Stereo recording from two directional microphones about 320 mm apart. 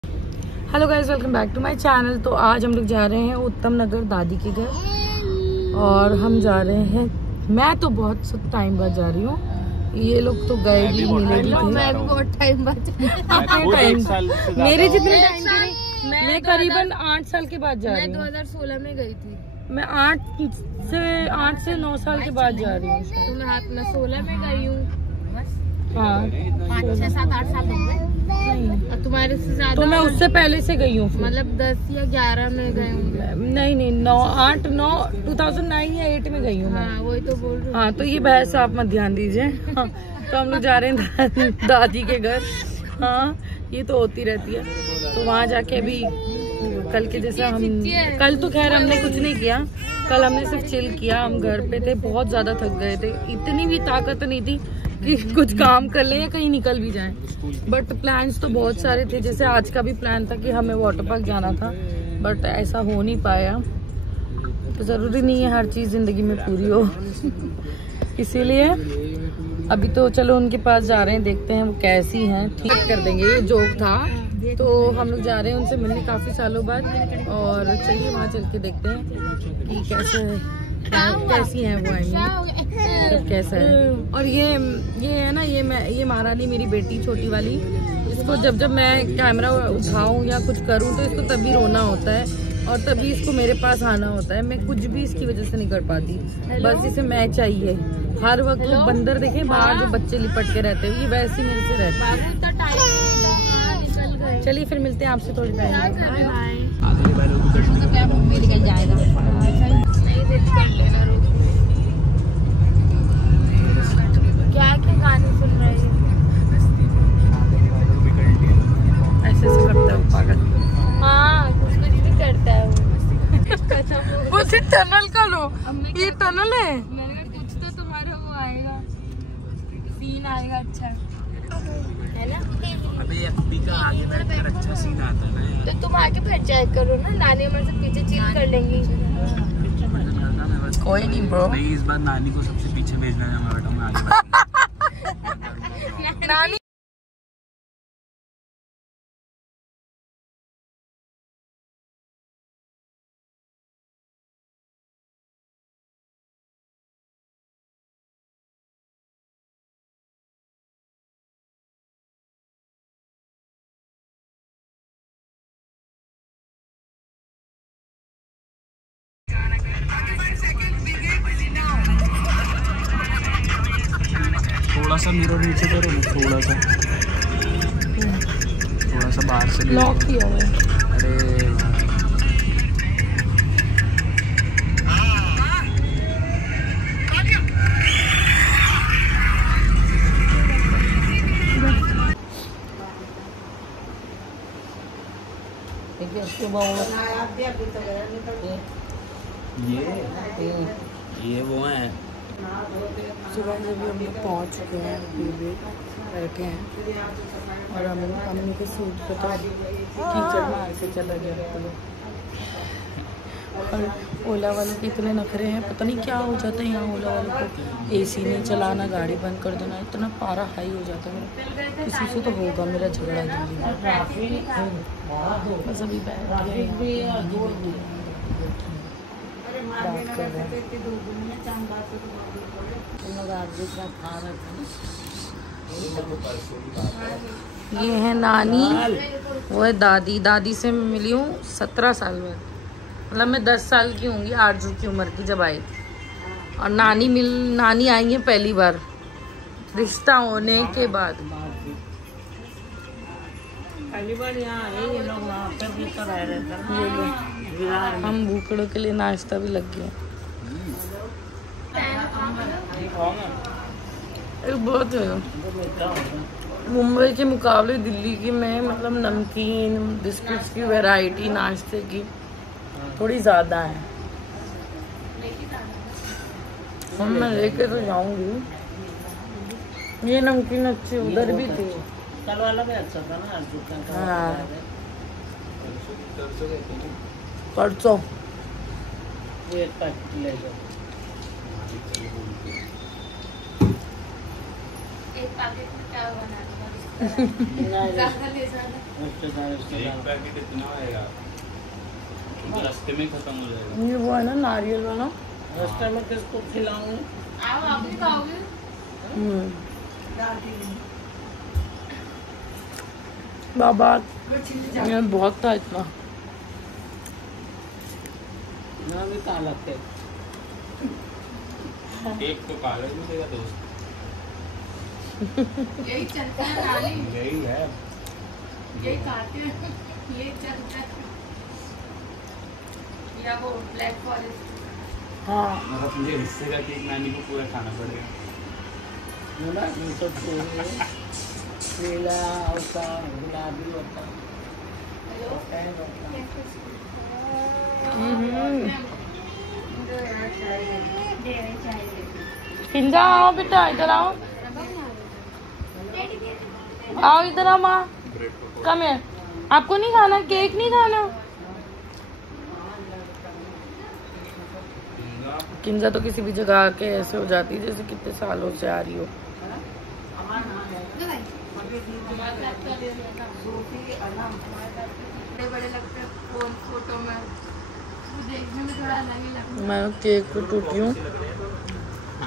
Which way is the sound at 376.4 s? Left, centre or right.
Centre.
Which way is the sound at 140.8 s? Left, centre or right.
Centre.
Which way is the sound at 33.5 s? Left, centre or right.
Centre.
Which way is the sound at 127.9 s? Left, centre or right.
Left.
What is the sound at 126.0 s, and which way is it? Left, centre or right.
Speech, centre.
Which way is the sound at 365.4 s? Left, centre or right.
Centre.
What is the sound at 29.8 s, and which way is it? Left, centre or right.
Speech, centre.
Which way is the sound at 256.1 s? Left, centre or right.
Centre.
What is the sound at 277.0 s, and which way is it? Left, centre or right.
Speech, centre.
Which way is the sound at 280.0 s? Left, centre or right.
Centre.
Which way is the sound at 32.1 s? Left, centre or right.
Left.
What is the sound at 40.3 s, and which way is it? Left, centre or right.
Speech, centre.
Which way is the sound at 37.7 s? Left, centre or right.
Centre.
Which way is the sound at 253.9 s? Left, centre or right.
Centre.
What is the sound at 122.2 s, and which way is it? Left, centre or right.
Vehicle, centre.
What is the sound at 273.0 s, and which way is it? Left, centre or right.
Speech, centre.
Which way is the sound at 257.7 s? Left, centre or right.
Centre.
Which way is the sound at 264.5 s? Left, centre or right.
Centre.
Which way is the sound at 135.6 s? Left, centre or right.
Left.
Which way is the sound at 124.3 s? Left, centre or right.
Centre.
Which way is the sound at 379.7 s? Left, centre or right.
Centre.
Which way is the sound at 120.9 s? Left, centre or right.
Centre.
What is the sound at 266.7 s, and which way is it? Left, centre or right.
Speech, centre.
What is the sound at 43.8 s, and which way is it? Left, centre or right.
Speech, centre.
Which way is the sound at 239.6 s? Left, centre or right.
Centre.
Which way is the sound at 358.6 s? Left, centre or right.
Centre.